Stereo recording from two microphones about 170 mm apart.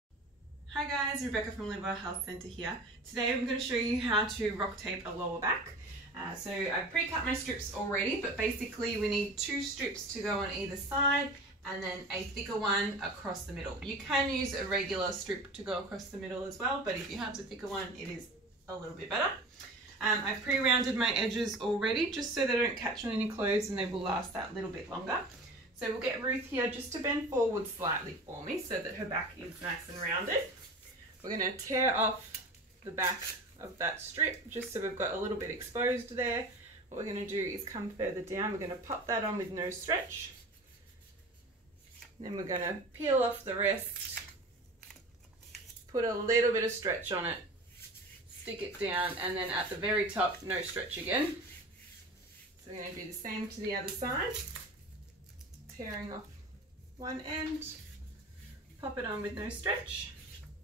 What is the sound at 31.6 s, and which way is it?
Speech, 15° right (ahead or behind).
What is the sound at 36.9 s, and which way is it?
Speech, 20° right (ahead or behind).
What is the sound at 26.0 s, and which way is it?
Speech, 15° right (ahead or behind).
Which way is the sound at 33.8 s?
15° right (ahead or behind).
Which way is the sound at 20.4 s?
5° right (ahead or behind).